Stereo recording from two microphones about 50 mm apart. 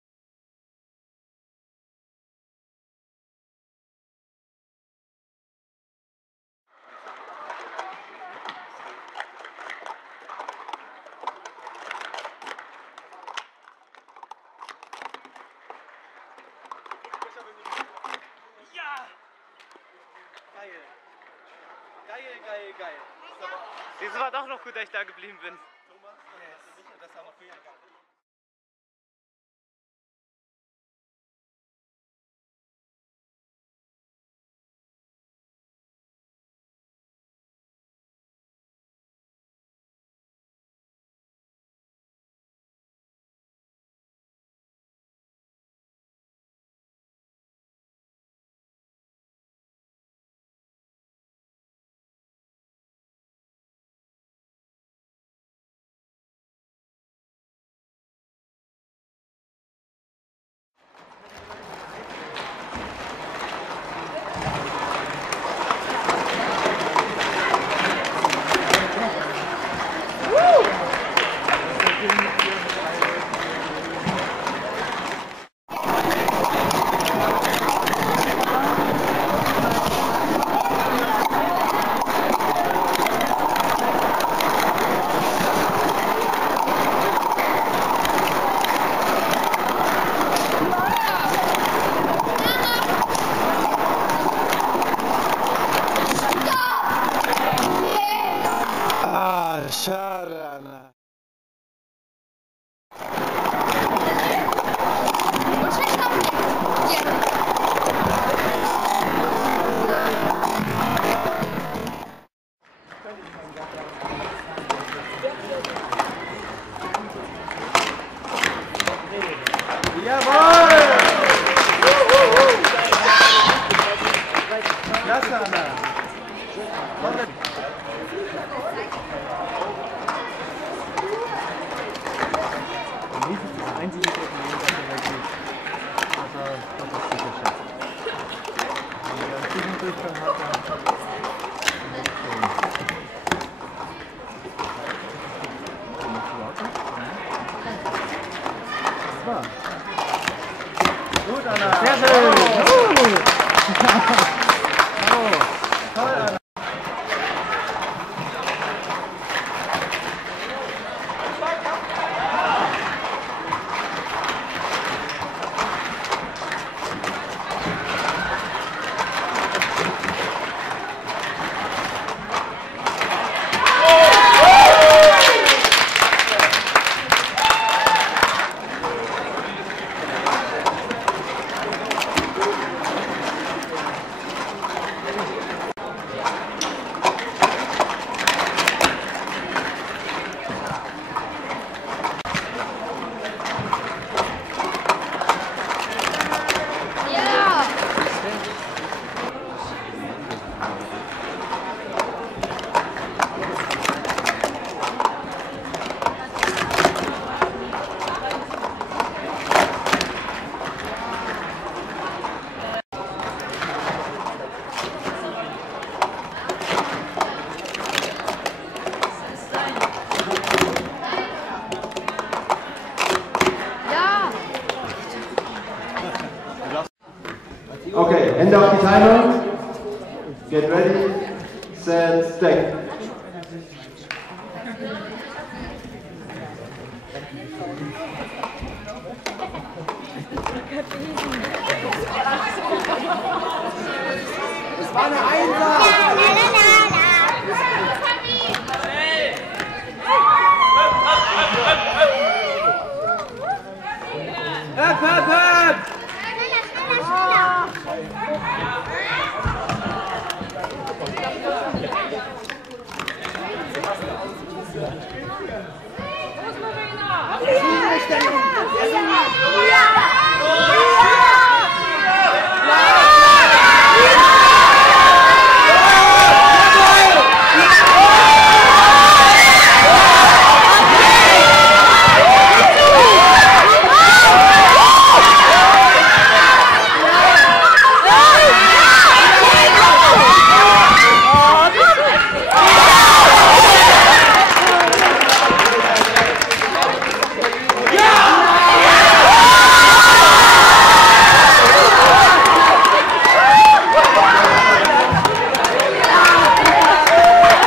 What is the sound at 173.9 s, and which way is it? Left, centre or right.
Applause, right.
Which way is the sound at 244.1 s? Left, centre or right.
Centre.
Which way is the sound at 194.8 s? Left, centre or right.
Centre.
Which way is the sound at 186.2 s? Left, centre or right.
Centre.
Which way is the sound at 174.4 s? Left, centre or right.
Centre.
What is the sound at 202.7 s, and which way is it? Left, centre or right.
Horse, centre.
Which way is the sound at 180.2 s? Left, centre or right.
Centre.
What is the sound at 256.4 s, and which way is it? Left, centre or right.
Chatter, right.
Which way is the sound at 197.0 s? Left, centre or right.
Left.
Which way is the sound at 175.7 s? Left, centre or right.
Right.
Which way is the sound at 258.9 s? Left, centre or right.
Left.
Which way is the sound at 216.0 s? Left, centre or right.
Centre.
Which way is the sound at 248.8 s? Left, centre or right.
Centre.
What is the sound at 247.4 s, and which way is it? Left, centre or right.
Chatter, right.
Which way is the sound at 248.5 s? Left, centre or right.
Centre.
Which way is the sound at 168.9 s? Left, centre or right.
Centre.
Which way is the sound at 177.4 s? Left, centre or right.
Right.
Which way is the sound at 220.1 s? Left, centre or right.
Centre.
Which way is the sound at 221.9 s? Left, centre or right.
Centre.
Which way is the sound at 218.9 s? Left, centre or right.
Centre.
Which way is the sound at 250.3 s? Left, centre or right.
Right.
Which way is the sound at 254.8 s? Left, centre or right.
Left.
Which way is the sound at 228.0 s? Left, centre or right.
Right.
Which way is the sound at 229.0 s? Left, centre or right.
Centre.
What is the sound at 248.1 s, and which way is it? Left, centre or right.
Run, right.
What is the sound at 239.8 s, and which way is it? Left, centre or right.
Speech, right.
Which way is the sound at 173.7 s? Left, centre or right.
Centre.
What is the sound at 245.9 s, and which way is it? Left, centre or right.
Children playing, right.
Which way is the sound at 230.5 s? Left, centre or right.
Right.